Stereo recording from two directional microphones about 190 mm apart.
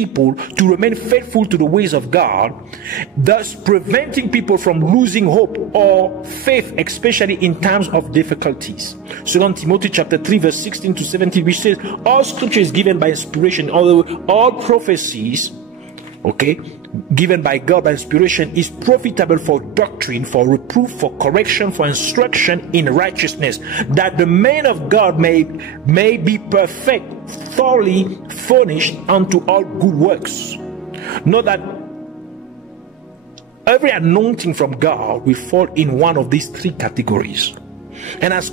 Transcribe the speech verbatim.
people to remain faithful to the ways of God, thus preventing people from losing hope or faith, especially in times of difficulties. Second Timothy chapter three verse sixteen to seventeen, which says all scripture is given by inspiration, although all prophecies, okay, given by God by inspiration, is profitable for doctrine, for reproof, for correction, for instruction in righteousness, that the man of God may may be perfect, thoroughly furnished unto all good works. Know that every anointing from God will fall in one of these three categories. And as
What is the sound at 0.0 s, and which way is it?
Speech, 50° right (ahead or behind).